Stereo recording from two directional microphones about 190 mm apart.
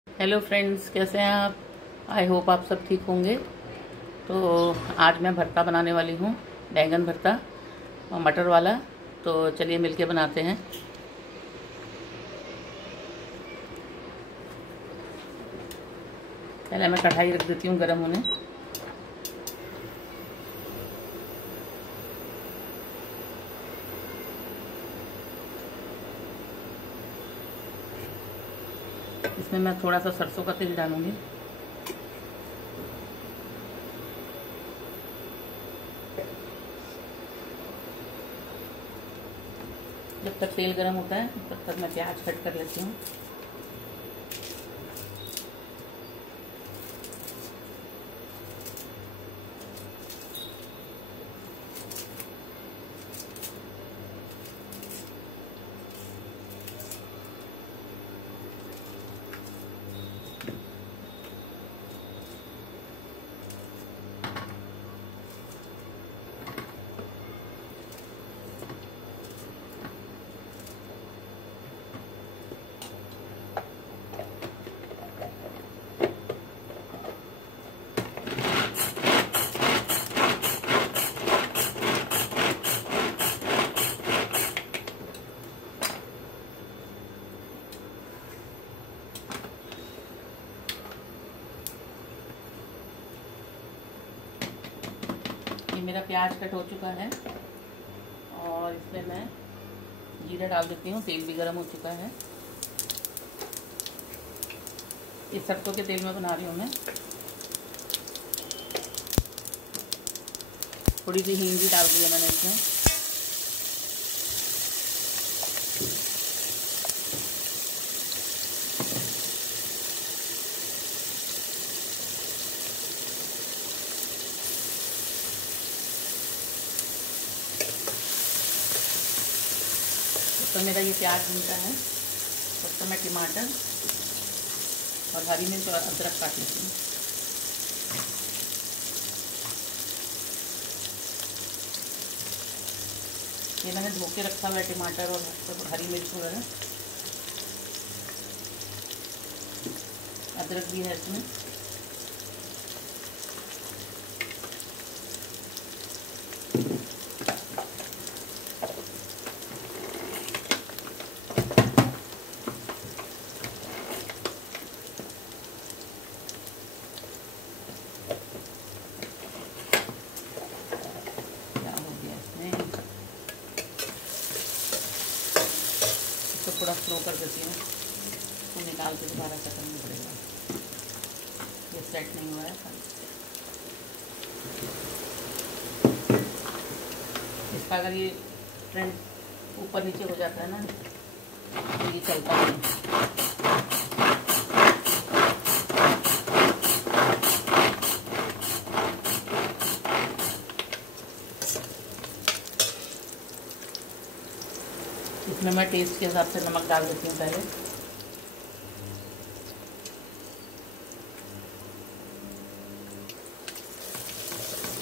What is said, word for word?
Hello friends, कैसे हैं आप? आई होप आप सब ठीक होंगे। तो आज मैं भरता बनाने वाली हूँ, बैंगन भरता और मटर वाला। तो चलिए मिलके बनाते हैं। पहले मैं कढ़ाई रख देती हूँ गरम होने। इसमें मैं थोड़ा सा सरसों का तेल डालूंगी। जब तक तेल गर्म होता है तब तक मैं प्याज कट कर लेती हूँ। मेरा प्याज कट हो चुका है और इसमें मैं जीरा डाल देती हूँ। तेल भी गर्म हो चुका है। इस सरसों के तेल में बना रही हूँ मैं। थोड़ी सी हींग भी डाल दी है मैंने इसमें। तो मेरा ये प्याज भूनता है तब तो मैं टमाटर और हरी मिर्च और अदरक काट लेती हूँ। ये मैंने धो के रखा हुआ है टमाटर और हरी मिर्च वगैरह। अदरक भी है इसमें। तो थोड़ा स्लो कर देती हूँ तो निकाल के दोबारा से करना पड़ेगा। ये सेट नहीं हुआ है। इसका अगर ये ट्रेंड ऊपर नीचे हो जाता है ना तो ये चलता नहीं। इसमें मैं टेस्ट के हिसाब से नमक डाल देती हूँ पहले।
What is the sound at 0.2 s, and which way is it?
A woman's voice, 5° left (ahead or behind).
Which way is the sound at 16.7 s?
20° left (ahead or behind).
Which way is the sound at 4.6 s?
Centre (ahead or behind).